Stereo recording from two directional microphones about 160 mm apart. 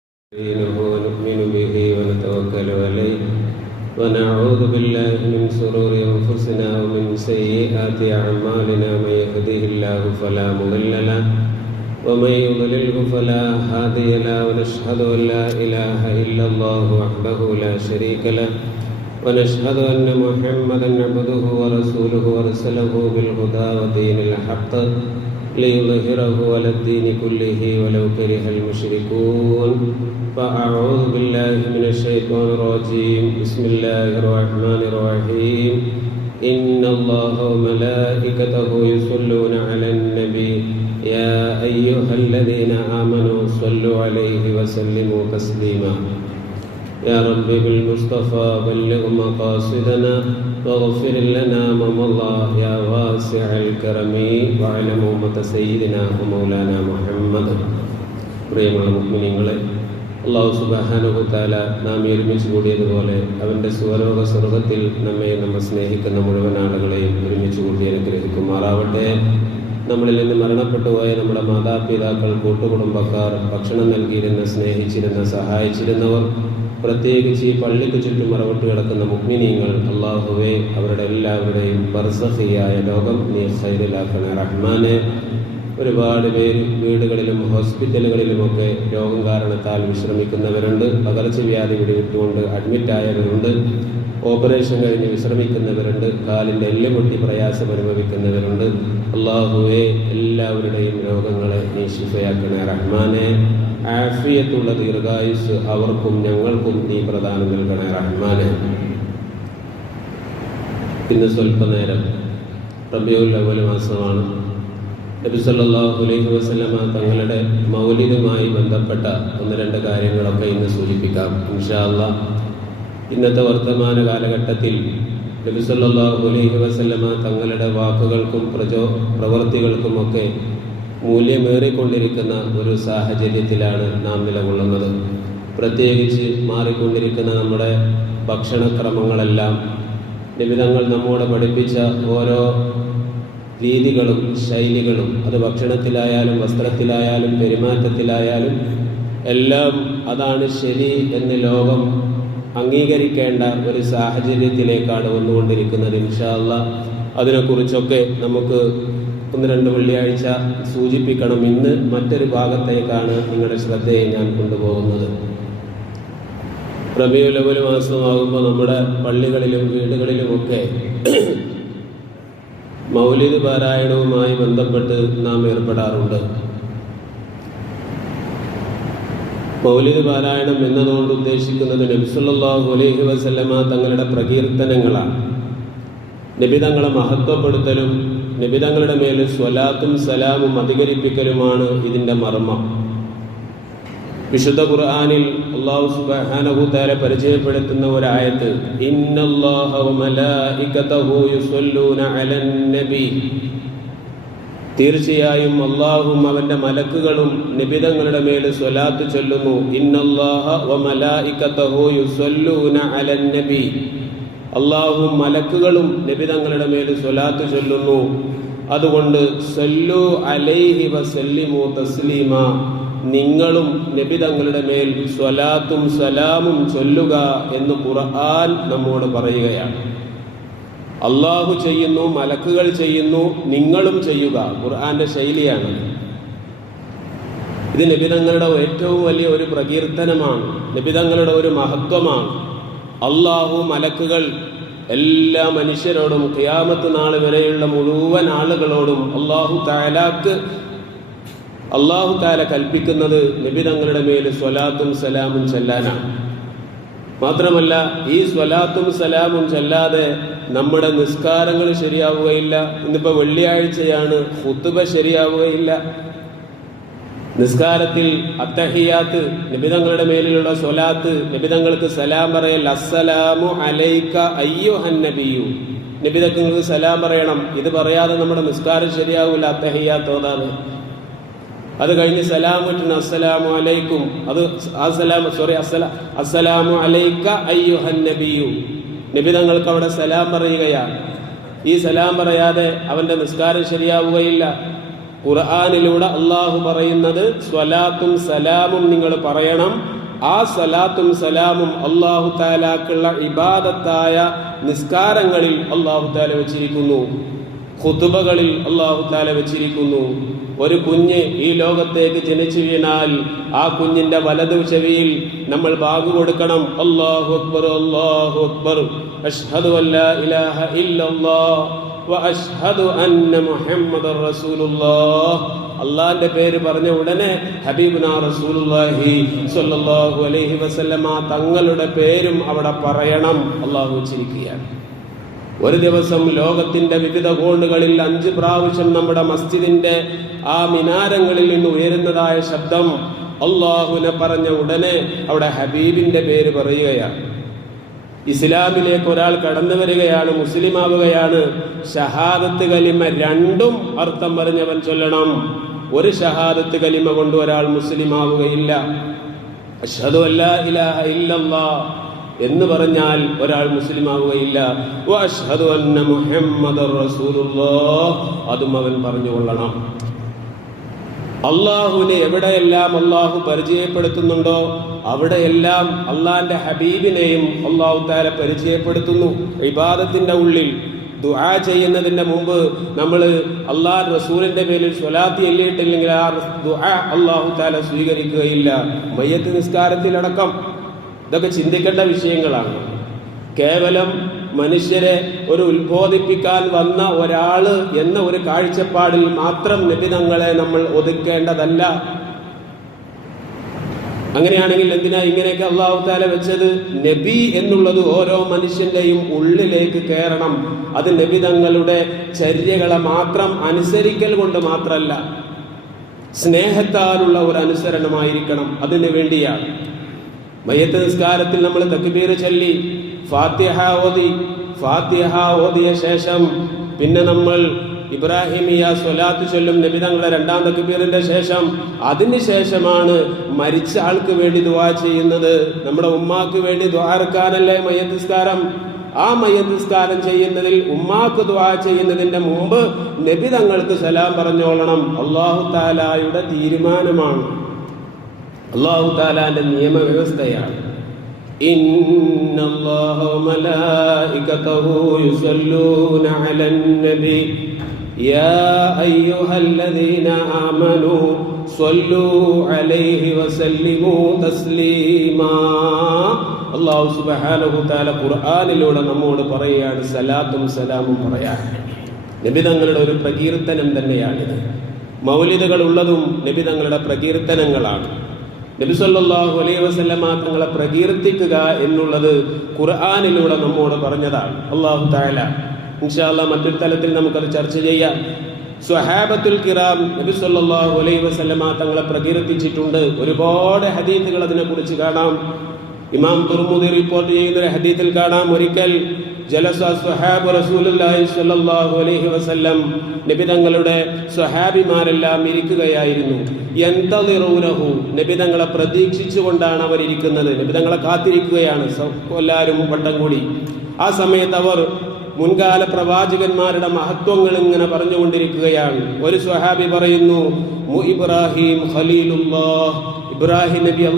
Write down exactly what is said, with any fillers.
ونؤمن به ونتوكل عليه ونعوذ بالله من شرور أنفسنا ومن سيئات أعمالنا من يهده الله فلا مضل له ومن يضلله فلا هادي له ونشهد أن لا إله إلا الله وحده لا شريك له ونشهد أن محمدا عبده ورسوله أرسله بالهدى ودين الحق ليظهره على الدين كله ولو كره المشركون فأعوذ بالله من الشيطان الرجيم بسم الله الرحمن الرحيم إن الله وملائكته يصلون على النبي يا أيها الذين آمنوا صلوا عليه وسلموا تسليما يا رب بالمصطفى بلغ مقاصدنا واغفر لنا ما مضى يا واسع الكرم وعلم أمة سيدنا ومولانا محمد പ്രിയമുള്ള മുഅ്മിനീങ്ങളെ, അല്ലാഹു സുബ്ഹാനഹു വതആല നാം ഒരുമിച്ച് കൂടിയതുപോലെ അവൻ്റെ സുവലോക സ്വർഗ്ഗത്തിൽ നമ്മെ നമ്മൾ സ്നേഹിക്കുന്ന മുഴുവൻ ആളുകളെയും ഒരുമിച്ച് കൂടി അനുഗ്രഹിക്കുമാറാവട്ടെ. നമ്മളിൽ നിന്ന് മരണപ്പെട്ടുപോയ നമ്മുടെ മാതാപിതാക്കൾ, കൂട്ടുകുടുംബക്കാർ, ഭക്ഷണം നൽകിയിരുന്ന, സ്നേഹിച്ചിരുന്ന, സഹായിച്ചിരുന്നവർ, പ്രത്യേകിച്ച് ഈ പള്ളിക്ക് ചുറ്റും മറവിട്ട് കിടക്കുന്ന മുഅ്മിനീങ്ങൾ, അല്ലാഹുവേ അവരുടെ എല്ലാവരുടെയും ബർസഖിയായ ലോകം നീ ഖൈറിലാക്കണേ റഹ്മാനെ. ഒരുപാട് പേര് വീടുകളിലും ഹോസ്പിറ്റലുകളിലുമൊക്കെ രോഗം കാരണത്താൽ വിശ്രമിക്കുന്നവരുണ്ട്. പകർച്ചവ്യാധി പിടിവിട്ടുകൊണ്ട് അഡ്മിറ്റായവരുണ്ട്. ഓപ്പറേഷൻ കഴിഞ്ഞ് വിശ്രമിക്കുന്നവരുണ്ട്. കാലിൻ്റെ എല്ല് പൊട്ടി പ്രയാസം അനുഭവിക്കുന്നവരുണ്ട്. അല്ലാഹുവേ എല്ലാവരുടെയും രോഗങ്ങളെ നീ ശിഫയാക്കണേ റഹ്മാനെ. ആഫിയത്തുള്ള ദീർഘായുസ് അവർക്കും ഞങ്ങൾക്കും നീ പ്രദാനം നൽകണേ റഹ്മാനെ. ഇന്ന് സ്വല്പനേരം റബീഉൽ അവ്വൽ മാസമാണ്. നബി സല്ലല്ലാഹു അലൈഹി വസല്ലമ തങ്ങളുടെ മൗലിദുമായി ബന്ധപ്പെട്ട ഒന്ന് രണ്ട് കാര്യങ്ങളൊക്കെ ഇന്ന് സൂചിപ്പിക്കാം ഇൻഷാ അല്ലാഹ്. ഇന്നത്തെ വർത്തമാന കാലഘട്ടത്തിൽ നബി സല്ലല്ലാഹു അലൈഹി വസല്ലമ തങ്ങളുടെ വാക്കുകൾക്കും പ്രചോ പ്രവൃത്തികൾക്കുമൊക്കെ മൂല്യമേറിക്കൊണ്ടിരിക്കുന്ന ഒരു സാഹചര്യത്തിലാണ് നാം നിലകൊള്ളുന്നത്. പ്രത്യേകിച്ച് മാറിക്കൊണ്ടിരിക്കുന്ന നമ്മുടെ ഭക്ഷണക്രമങ്ങളെല്ലാം നബി തങ്ങൾ നമ്മോട് പഠിപ്പിച്ച ഓരോ രീതികളും ശൈലികളും, അത് ഭക്ഷണത്തിലായാലും വസ്ത്രത്തിലായാലും പെരുമാറ്റത്തിലായാലും എല്ലാം അതാണ് ശരി എന്ന് ലോകം അംഗീകരിക്കേണ്ട ഒരു സാഹചര്യത്തിലേക്കാണ് വന്നുകൊണ്ടിരിക്കുന്നത് ഇൻഷാ അല്ലാഹ്. അതിനെക്കുറിച്ചൊക്കെ നമുക്ക് ഒന്ന് രണ്ട് വെള്ളിയാഴ്ച സൂചിപ്പിക്കണം. ഇന്ന് മറ്റൊരു ഭാഗത്തേക്കാണ് നിങ്ങളുടെ ശ്രദ്ധയെ ഞാൻ കൊണ്ടുപോകുന്നത്. റബീഉൽ അവ്വൽ മാസമാകുമ്പോൾ നമ്മുടെ പള്ളികളിലും വീടുകളിലുമൊക്കെ മൗലിദ് പാരായണവുമായി ബന്ധപ്പെട്ട് നാം ഏർപ്പെടാറുണ്ട്. മൗലിദ് പാരായണം എന്നതുകൊണ്ട് ഉദ്ദേശിക്കുന്നത് നബി സല്ലല്ലാഹു അലൈഹി വസല്ലമ തങ്ങളുടെ പ്രകീർത്തനങ്ങളാണ്. നബി തങ്ങളെ മഹത്വപ്പെടുത്തലും നബി തങ്ങളുടെ മേൽ സ്വലാത്തും സലാമും അധികരിപ്പിക്കലുമാണ് ഇതിൻ്റെ മർമ്മം. വിശുദ്ധ ഖുർആനിൽ അല്ലാഹു സുബ്ഹാനഹു വതആല പരിചയപ്പെടുത്തുന്ന ഒരായത്ത്, ഇന്നല്ലാഹ വമലായികതഹു യുസല്ലൂന അലൻ നബി, തീർച്ചയായും അല്ലാഹുവും അവൻ്റെ മലക്കുകളും നബി തങ്ങളുടെ മേൽ സ്വലാത്ത് ചൊല്ലുന്നു. ഇന്നല്ലാഹ വമലായികതഹു യുസല്ലൂന അലൻ നബി, അല്ലാഹുവും മലക്കുകളും നബി തങ്ങളുടെ മേൽ സ്വലാത്ത് ചൊല്ലുന്നു. അതുകൊണ്ട് സല്ലു അലൈഹി വസല്ലിമു തസ്ലീമ, നിങ്ങളും നബി തങ്ങളുടെ മേൽ സ്വലാത്തും സലാമും ചൊല്ലുക എന്ന് ഖുർആൻ നമ്മോട് പറയുകയാണ്. അള്ളാഹു ചെയ്യുന്നു, മലക്കുകൾ ചെയ്യുന്നു, നിങ്ങളും ചെയ്യുക. ഖുർആന്റെ ശൈലിയാണ് ഇത്. നബി തങ്ങളുടെ ഏറ്റവും വലിയ ഒരു പ്രകീർത്തനമാണ്, നബി തങ്ങളുടെ ഒരു മഹത്വമാണ്. അള്ളാഹു, മലക്കുകൾ എല്ലാ മനുഷ്യരോടും ഖിയാമത്ത് നാൾ വരെയുള്ള മുഴുവൻ ആളുകളോടും അള്ളാഹു തആലാക്ക് അള്ളാഹു തആല കൽപ്പിക്കുന്നത് നബി തങ്ങളുടെ മേൽ സ്വലാത്തും സലാമും ചൊല്ലാനാണ്. മാത്രമല്ല, ഈ സ്വലാത്തും സലാമും ചൊല്ലാതെ നമ്മുടെ നിസ്കാരങ്ങൾ ശരിയാവുകയില്ല. ഇന്നിപ്പോൾ വെള്ളിയാഴ്ചയാണ്, ഖുതുബ ശരിയാവുകയില്ല. നിസ്കാരത്തിൽ അത്തഹിയാത്ത്, നബിതങ്ങളുടെ മേലിലുള്ള സ്വലാത്ത്, നബിതങ്ങൾക്ക് സലാം പറയൽ, അസ്സലാമു അലൈക അയ്യുഹൻ നബിയു, നബിതങ്ങൾക്ക് സലാം പറയണം. ഇത് പറയാതെ നമ്മുടെ നിസ്കാരം ശരിയാവില്ല. അത്തഹിയാത്ത് ഓതാതെ അത് കഴിഞ്ഞ് സലാം വിട്ടണം, അസ്സലാമു അലൈക്കും, അത് അസ്സലാം സോറി അസ്സലാ അസ്സലാമു അലൈക അയ്യുഹൻ നബിയു, നബിതങ്ങൾക്ക് അവിടെ സലാം പറയുകയാണ്. ഈ സലാം പറയാതെ അവന്റെ നിസ്കാരം ശരിയാവുകയില്ല. ഖുർആനിലൂടെ അള്ളാഹു പറയുന്നത് സ്വലാത്തും സലാമും നിങ്ങൾ പറയണം. ആ സ്വലാത്തും സലാമും അള്ളാഹു തആലക്കുള്ള ഇബാദത്തായ നിസ്കാരങ്ങളിൽ അള്ളാഹു തആല വെച്ചിരിക്കുന്നു, ഖുതുബകളിൽ അള്ളാഹു തആല വെച്ചിരിക്കുന്നു. ഒരു കുഞ്ഞ് ഈ ലോകത്തേക്ക് ജനിച്ചു വീണാൽ ആ കുഞ്ഞിന്റെ വലതു ചെവിയിൽ നമ്മൾ ബാങ്ക് കൊടുക്കണം, അല്ലാഹു അക്ബർ അല്ലാഹു അക്ബർ, അഷ്ഹദു അല്ലാ ഇലാഹ ഇല്ലല്ലാഹ് വ അഷ്ഹദു അന്ന മുഹമ്മദർ റസൂലുള്ളാഹ്. അള്ളാന്റെ പേര് പറഞ്ഞ ഉടനെ ഹബീബുനാ റസൂലുള്ളാഹി സ്വല്ലല്ലാഹു അലൈഹി വസല്ലമ തങ്ങളുടെ പേരും അവിടെ പറയണം. അള്ളാഹു വെച്ചിരിക്കുകയാണ്. ഒരു ദിവസം ലോകത്തിന്റെ വിവിധ കോണുകളിൽ അഞ്ച് പ്രാവശ്യം നമ്മുടെ മസ്ജിദിന്റെ ആ മിനാരങ്ങളിൽ നിന്ന് ഉയരുന്നതായ ശബ്ദം അള്ളാഹുവിനെ പറഞ്ഞ ഉടനെ അവിടെ ഹബീബിന്റെ പേര് പറയുകയാണ്. ഇസ്ലാമിലേക്ക് ഒരാൾ കടന്നു വരികയാണ്, മുസ്ലിം ആവുകയാണ്. ഷഹാദത്ത് കലിമ രണ്ടും അർത്ഥം പറഞ്ഞവൻ ചൊല്ലണം. ഒരു ഷഹാദത്ത് കലിമ കൊണ്ട് ഒരാൾ മുസ്ലിം ആവുകയില്ല. അഷ്ഹദു അല്ലാ ഇലാഹ ഇല്ലല്ലാഹ് എന്ന് പറഞ്ഞാൽ ഒരാൾ മുസ്ലിം ആവുകയില്ല. വ അഷ്ഹദു അന്ന മുഹമ്മദർ റസൂലുള്ളാഹ് അതും അവൻ പറഞ്ഞുകൊള്ളണം. അള്ളാഹുവിനെ എവിടെയെല്ലാം അള്ളാഹു പരിചയപ്പെടുത്തുന്നുണ്ടോ അവിടെയെല്ലാം അള്ളാന്റെ ഹബീബിനെയും അള്ളാഹു തആല പരിചയപ്പെടുത്തുന്നു. ഇബാദത്തിന്റെ ഉള്ളിൽ ദുആ ചെയ്യുന്നതിന്റെ മുമ്പ് നമ്മൾ അള്ളാഹ് റസൂലിന്റെ പേരിൽ സ്വലാത്ത് ചൊല്ലിയിട്ടില്ലെങ്കിൽ ആ ദുആ അള്ളാഹു തആല സ്വീകരിക്കുകയില്ല. മയ്യത്ത് നിസ്കാരത്തിലടക്കം ഇതൊക്കെ ചിന്തിക്കേണ്ട വിഷയങ്ങളാണ്. കേവലം മനുഷ്യരെ ഒരു ഉത്ബോധിപ്പിക്കാൻ വന്ന ഒരാള് എന്ന ഒരു കാഴ്ചപ്പാടിൽ മാത്രം നബിതങ്ങളെ നമ്മൾ ഒതുക്കേണ്ടതല്ല. അങ്ങനെയാണെങ്കിൽ എന്തിനാ ഇങ്ങനെയൊക്കെ അല്ലാഹു തആല വെച്ചത്? നബി എന്നുള്ളത് ഓരോ മനുഷ്യന്റെയും ഉള്ളിലേക്ക് കയറണം. അത് നബിതങ്ങളുടെ ചര്യകളെ മാത്രം അനുസരിക്കൽ കൊണ്ട് മാത്രമല്ല, സ്നേഹത്താലുള്ള ഒരു അനുസരണമായിരിക്കണം. അതിനു വേണ്ടിയാണ് മയ്യത്ത് നിസ്കാരത്തിൽ നമ്മൾ തക്ബീർ ചൊല്ലി ഫാത്തിഹ ഓതി, ഫാത്തിഹ ഓതിയ ശേഷം പിന്നെ നമ്മൾ ഇബ്രാഹിമിയ സ്വലാത്ത് ചൊല്ലും നബിതങ്ങളുടെ രണ്ടാം തക്ബീറിന്റെ ശേഷം. അതിന് ശേഷമാണ് മരിച്ച ആൾക്ക് വേണ്ടി ദുആ ചെയ്യുന്നത്. നമ്മുടെ ഉമ്മാക്ക് വേണ്ടി ദുആ ഇറക്കാനല്ലേ മയ്യത്ത് നിസ്കാരം. ആ മയ്യത്ത് നിസ്കാരം ചെയ്യുന്നതിൽ ഉമ്മാക്ക് ദുആ ചെയ്യുന്നതിന്റെ മുമ്പ് നബിതങ്ങൾക്ക് സലാം പറഞ്ഞോളണം. അല്ലാഹു തആലയുടെ തീരുമാനമാണ്, അല്ലാഹു തആലാന്റെ നിയമവ്യവസ്ഥയാണ്. ഇന്നല്ലാഹ വമലായികതഹു യുസല്ലൂന അലൻ നബി യാ അയ്യുഹല്ലദീന ആമനൂ സ്വല്ലൂ അലൈഹി വസല്ലിമൂ തസ്ലീമാ. അല്ലാഹു സുബ്ഹാനഹു തആല ഖുർആനിലൂടെ നമ്മോട് പറയുകയാണ് സലാത്തും സലാമും പറയാൻ. നബിതങ്ങളുടെ ഒരു പ്രകീർത്തനം തന്നെയാണിത്. മൗലിദുകൾ ഉള്ളതും നബിതങ്ങളുടെ പ്രകീർത്തനങ്ങളാണ്. നബി സല്ലല്ലാഹു അലൈഹി വസല്ലമ തങ്ങളെ പ്രകീർത്തിക്കുക എന്നുള്ളത് ഖുർആനിലൂടെ നമ്മോട് പറഞ്ഞതാണ് അല്ലാഹു തആല. ഇൻഷാ അല്ലാഹ് മറ്റൊരു തലത്തിൽ നമുക്കത് ചർച്ച ചെയ്യാം. സ്വഹാബത്തുൽ കിറാം നബി സല്ലല്ലാഹു അലൈഹി വസല്ലമ തങ്ങളെ പ്രകീർത്തിച്ചിട്ടുണ്ട്. ഒരുപാട് ഹദീസുകൾ അതിനെക്കുറിച്ച് കാണാം. ഇമാം തുർമുദി റിപ്പോർട്ട് ചെയ്യുന്ന ഒരു ഹദീസിൽ കാണാം, ഒരിക്കൽ ജലസ സ്വഹാബു റസൂലുള്ളാഹി സ്വല്ലല്ലാഹു അലൈഹി വസല്ലം, നബി തങ്ങളുടെ സ്വഹാബിമാരെല്ലാം ഇരിക്കുകയായിരുന്നു. യന്തളിറൂനഹു, നബി തങ്ങളെ പ്രതീക്ഷിച്ചുകൊണ്ടാണ് അവർ ഇരിക്കുന്നത്. നബി തങ്ങളെ കാത്തിരിക്കുകയാണ് എല്ലാവരും വട്ടം കൂടി. ആ സമയത്ത് അവർ മുൻകാല പ്രവാചകന്മാരുടെ മഹത്വങ്ങൾ ഇങ്ങനെ പറഞ്ഞുകൊണ്ടിരിക്കുകയാണ്. ഒരു സ്വഹാബി പറയുന്നു, ഇബ്രാഹിം ഖലീലുല്ലാഹ്, ഇബ്രാഹിം നബി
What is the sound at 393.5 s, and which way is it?
A man's voice, 30° right (ahead or behind).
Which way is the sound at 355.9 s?
25° right (ahead or behind).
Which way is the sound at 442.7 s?
25° right (ahead or behind).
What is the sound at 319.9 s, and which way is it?
A man's voice, 25° right (ahead or behind).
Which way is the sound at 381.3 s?
30° right (ahead or behind).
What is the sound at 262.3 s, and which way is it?
A man's voice, 30° right (ahead or behind).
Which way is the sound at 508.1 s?
25° right (ahead or behind).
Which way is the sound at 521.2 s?
30° right (ahead or behind).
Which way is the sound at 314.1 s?
25° right (ahead or behind).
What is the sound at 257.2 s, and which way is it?
A man's voice, 25° right (ahead or behind).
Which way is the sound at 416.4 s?
30° right (ahead or behind).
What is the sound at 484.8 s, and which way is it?
A man's voice, 25° right (ahead or behind).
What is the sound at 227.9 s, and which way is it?
A man's voice, 25° right (ahead or behind).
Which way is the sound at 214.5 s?
25° right (ahead or behind).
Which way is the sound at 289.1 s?
25° right (ahead or behind).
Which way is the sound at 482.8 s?
30° right (ahead or behind).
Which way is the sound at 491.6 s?
25° right (ahead or behind).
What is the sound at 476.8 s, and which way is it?
A man's voice, 30° right (ahead or behind).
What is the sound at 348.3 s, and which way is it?
A man's voice, 25° right (ahead or behind).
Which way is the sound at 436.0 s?
30° right (ahead or behind).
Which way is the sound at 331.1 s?
25° right (ahead or behind).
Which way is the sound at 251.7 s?
25° right (ahead or behind).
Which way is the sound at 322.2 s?
25° right (ahead or behind).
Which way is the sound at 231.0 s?
25° right (ahead or behind).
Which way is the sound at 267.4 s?
25° right (ahead or behind).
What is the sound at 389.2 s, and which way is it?
A man's voice, 25° right (ahead or behind).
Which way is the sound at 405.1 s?
25° right (ahead or behind).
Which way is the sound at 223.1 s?
25° right (ahead or behind).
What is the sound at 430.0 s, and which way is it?
A man's voice, 25° right (ahead or behind).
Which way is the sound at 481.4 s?
25° right (ahead or behind).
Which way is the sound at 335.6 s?
25° right (ahead or behind).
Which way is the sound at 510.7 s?
25° right (ahead or behind).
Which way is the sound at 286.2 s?
25° right (ahead or behind).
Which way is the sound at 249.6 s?
25° right (ahead or behind).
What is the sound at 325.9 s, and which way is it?
A man's voice, 25° right (ahead or behind).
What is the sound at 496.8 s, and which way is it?
A man's voice, 25° right (ahead or behind).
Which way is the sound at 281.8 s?
25° right (ahead or behind).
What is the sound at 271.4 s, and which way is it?
A man's voice, 25° right (ahead or behind).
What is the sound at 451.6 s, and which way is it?
A man's voice, 25° right (ahead or behind).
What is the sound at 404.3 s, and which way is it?
A man's voice, 30° right (ahead or behind).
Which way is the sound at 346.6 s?
30° right (ahead or behind).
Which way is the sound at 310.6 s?
25° right (ahead or behind).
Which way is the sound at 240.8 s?
25° right (ahead or behind).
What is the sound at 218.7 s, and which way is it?
A man's voice, 25° right (ahead or behind).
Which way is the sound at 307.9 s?
30° right (ahead or behind).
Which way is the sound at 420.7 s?
25° right (ahead or behind).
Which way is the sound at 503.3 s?
30° right (ahead or behind).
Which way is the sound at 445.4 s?
25° right (ahead or behind).